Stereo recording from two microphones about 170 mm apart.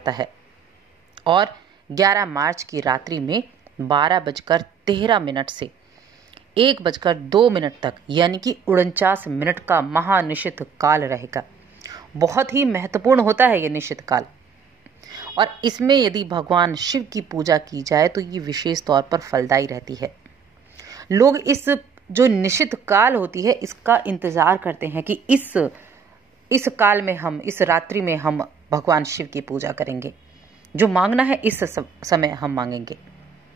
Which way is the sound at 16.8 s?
20° right (ahead or behind).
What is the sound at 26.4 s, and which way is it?
Speech, 15° right (ahead or behind).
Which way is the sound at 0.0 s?
25° right (ahead or behind).